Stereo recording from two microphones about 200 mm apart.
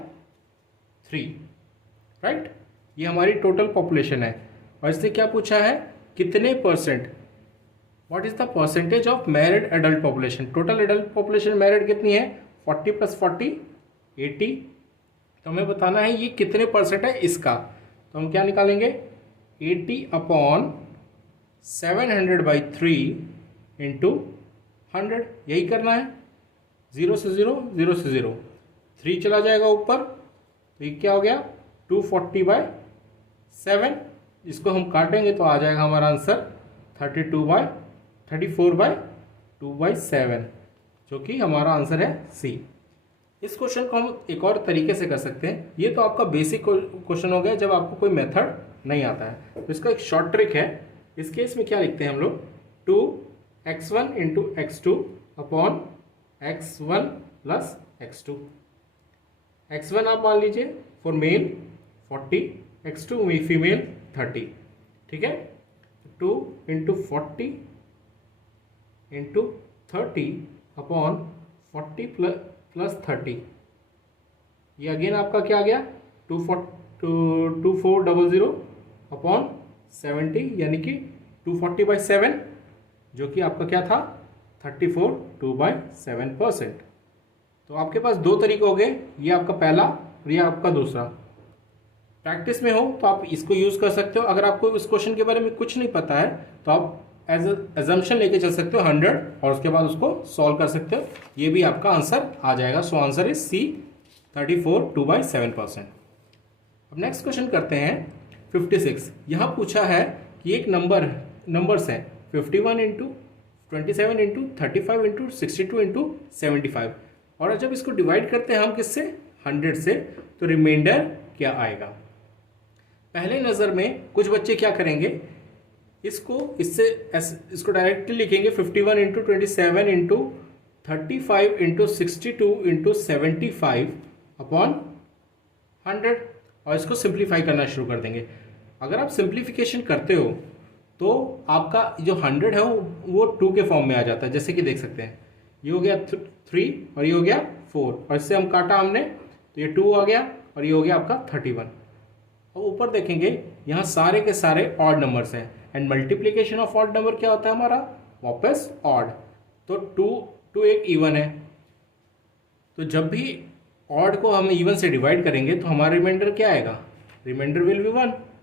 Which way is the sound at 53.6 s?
55° left (ahead or behind).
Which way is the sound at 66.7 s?
50° left (ahead or behind).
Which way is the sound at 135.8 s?
50° left (ahead or behind).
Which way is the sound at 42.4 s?
50° left (ahead or behind).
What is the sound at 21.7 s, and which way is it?
Speech, 45° left (ahead or behind).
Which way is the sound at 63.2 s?
55° left (ahead or behind).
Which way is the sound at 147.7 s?
50° left (ahead or behind).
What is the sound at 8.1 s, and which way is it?
Speech, 50° left (ahead or behind).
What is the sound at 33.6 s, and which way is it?
Speech, 45° left (ahead or behind).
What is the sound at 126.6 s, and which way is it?
Speech, 45° left (ahead or behind).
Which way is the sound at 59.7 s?
55° left (ahead or behind).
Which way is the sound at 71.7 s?
45° left (ahead or behind).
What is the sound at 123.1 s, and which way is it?
Speech, 50° left (ahead or behind).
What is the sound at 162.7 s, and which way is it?
Speech, 50° left (ahead or behind).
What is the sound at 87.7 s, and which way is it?
Speech, 50° left (ahead or behind).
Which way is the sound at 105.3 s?
45° left (ahead or behind).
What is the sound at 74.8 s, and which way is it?
Speech, 50° left (ahead or behind).